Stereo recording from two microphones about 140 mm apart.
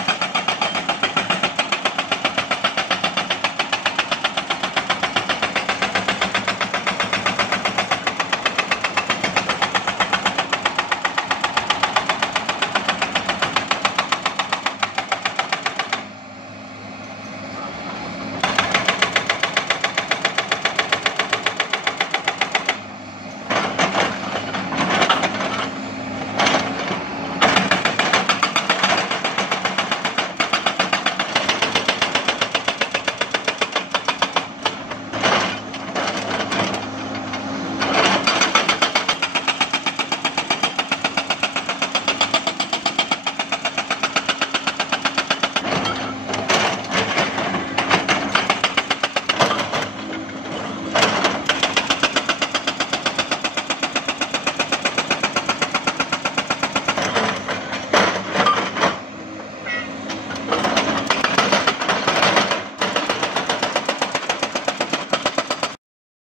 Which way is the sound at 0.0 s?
20° left (ahead or behind).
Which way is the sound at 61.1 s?
10° left (ahead or behind).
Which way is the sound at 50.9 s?
Centre (ahead or behind).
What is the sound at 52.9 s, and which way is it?
Engine, 5° left (ahead or behind).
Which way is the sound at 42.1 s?
35° left (ahead or behind).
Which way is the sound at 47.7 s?
5° left (ahead or behind).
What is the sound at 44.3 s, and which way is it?
Vehicle, 5° left (ahead or behind).